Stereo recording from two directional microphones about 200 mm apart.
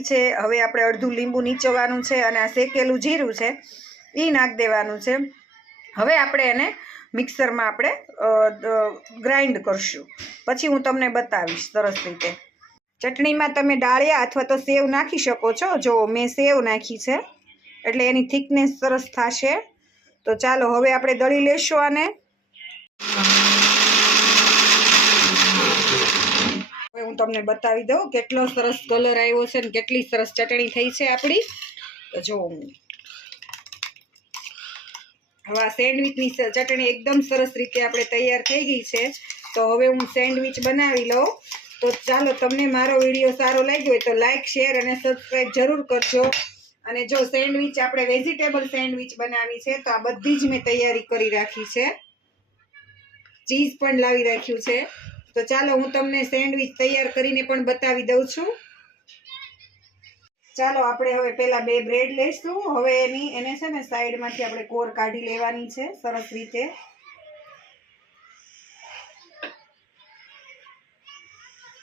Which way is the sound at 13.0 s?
Centre (ahead or behind).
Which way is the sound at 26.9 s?
40° left (ahead or behind).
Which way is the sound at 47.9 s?
40° left (ahead or behind).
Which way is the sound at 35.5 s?
60° left (ahead or behind).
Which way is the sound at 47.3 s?
45° left (ahead or behind).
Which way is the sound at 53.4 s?
50° left (ahead or behind).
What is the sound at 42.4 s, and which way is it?
Speech, 50° left (ahead or behind).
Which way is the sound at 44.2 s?
50° left (ahead or behind).